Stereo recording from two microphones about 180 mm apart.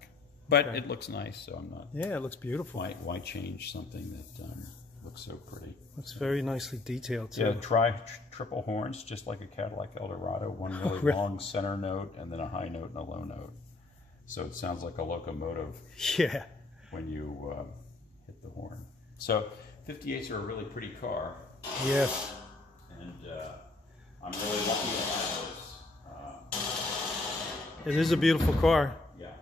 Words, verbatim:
But okay. It looks nice, so I'm not... Yeah, it looks beautiful. Why, why change something that um, looks so pretty? Looks so, very nicely detailed, too. Yeah, tri triple horns, just like a Cadillac Eldorado. One really, really long center note, and then a high note and a low note. So it sounds like a locomotive yeah. when you uh, hit the horn. So fifty-eights are a really pretty car. Yes. And uh, I'm really lucky to have those. Uh, it is a beautiful car.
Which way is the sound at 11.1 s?
30° left (ahead or behind).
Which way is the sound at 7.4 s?
35° left (ahead or behind).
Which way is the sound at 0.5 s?
65° left (ahead or behind).